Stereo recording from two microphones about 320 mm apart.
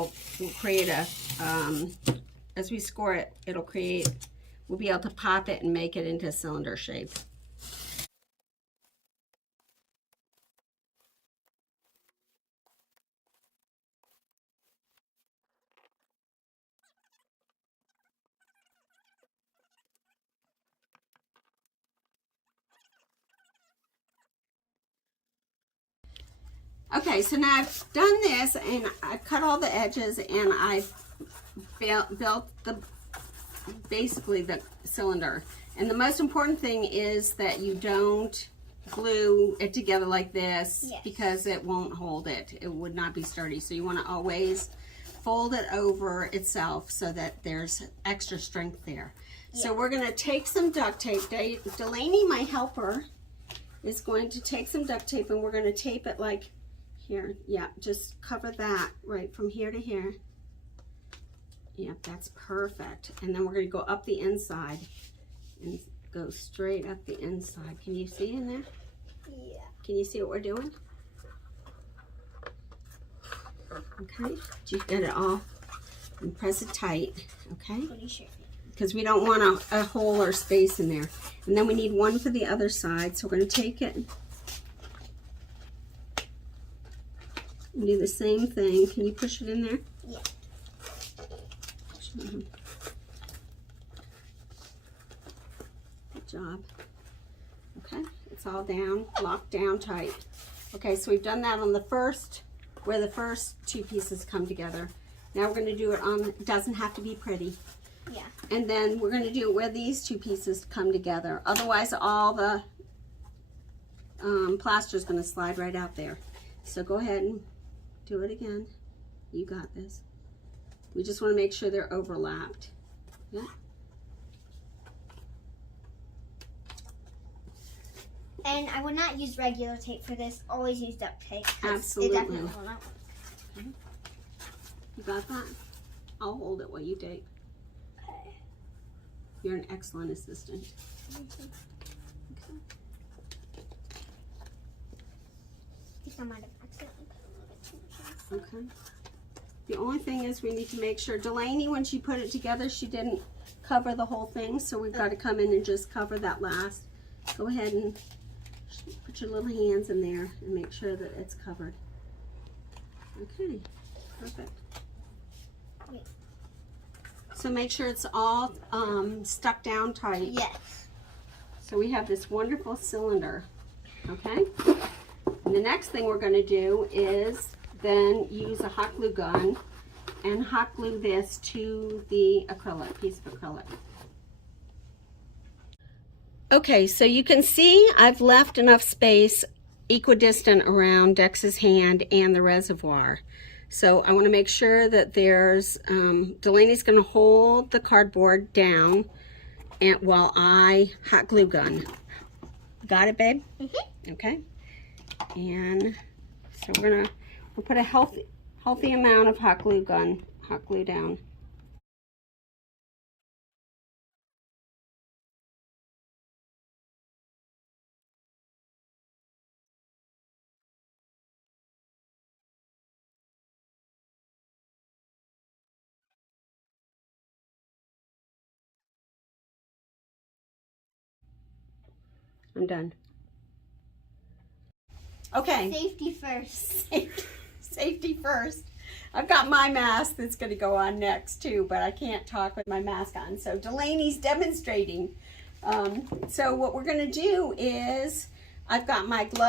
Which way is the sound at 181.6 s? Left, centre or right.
Centre.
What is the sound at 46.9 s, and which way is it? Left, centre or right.
A woman's voice, centre.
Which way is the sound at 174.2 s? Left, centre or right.
Centre.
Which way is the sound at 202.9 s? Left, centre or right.
Left.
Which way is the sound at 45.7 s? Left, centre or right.
Centre.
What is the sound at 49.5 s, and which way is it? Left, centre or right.
A woman's voice, centre.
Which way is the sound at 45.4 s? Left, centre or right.
Centre.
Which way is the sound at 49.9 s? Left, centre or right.
Centre.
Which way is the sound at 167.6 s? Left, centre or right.
Centre.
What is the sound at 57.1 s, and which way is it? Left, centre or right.
A woman's voice, centre.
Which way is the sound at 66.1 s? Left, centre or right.
Centre.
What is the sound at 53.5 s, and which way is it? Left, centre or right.
A woman's voice, centre.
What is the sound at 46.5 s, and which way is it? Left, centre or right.
A woman's voice, centre.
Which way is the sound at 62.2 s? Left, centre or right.
Centre.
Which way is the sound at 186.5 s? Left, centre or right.
Left.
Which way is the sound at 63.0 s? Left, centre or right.
Centre.